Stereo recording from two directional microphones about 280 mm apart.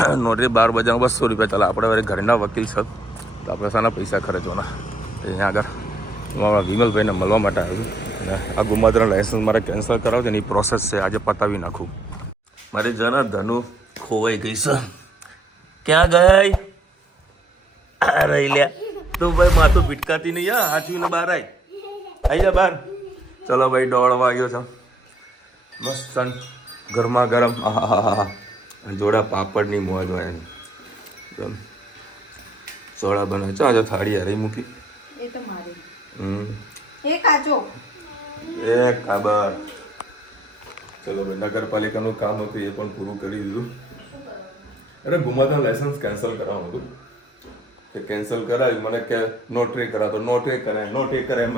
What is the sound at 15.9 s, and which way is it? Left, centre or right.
Speech, centre.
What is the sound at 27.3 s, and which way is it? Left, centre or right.
Speech, centre.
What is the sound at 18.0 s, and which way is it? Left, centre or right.
Speech, centre.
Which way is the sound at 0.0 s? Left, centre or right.
Centre.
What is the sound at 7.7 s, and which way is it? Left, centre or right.
Frying, left.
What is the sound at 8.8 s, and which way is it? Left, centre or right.
Speech, centre.